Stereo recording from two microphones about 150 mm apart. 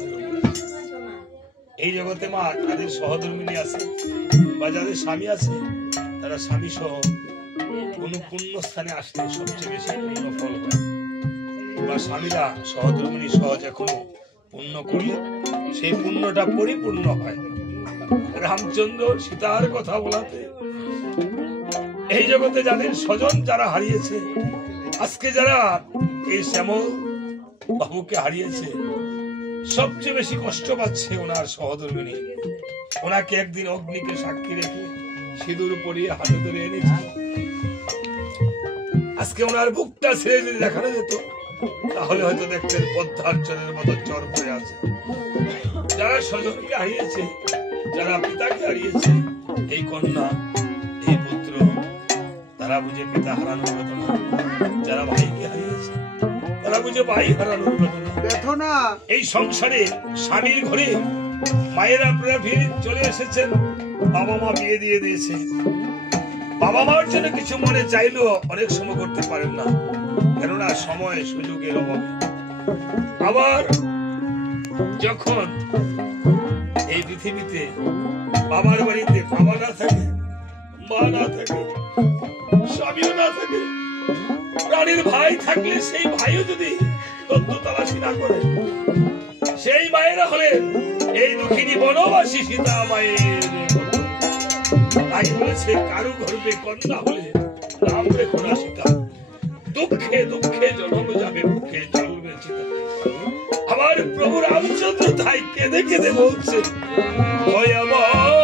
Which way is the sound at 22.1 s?
30° right (ahead or behind).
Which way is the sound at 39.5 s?
35° right (ahead or behind).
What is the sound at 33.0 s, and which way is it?
Music, 35° right (ahead or behind).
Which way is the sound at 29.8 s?
30° right (ahead or behind).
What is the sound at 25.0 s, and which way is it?
Music, 30° right (ahead or behind).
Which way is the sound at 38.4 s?
55° left (ahead or behind).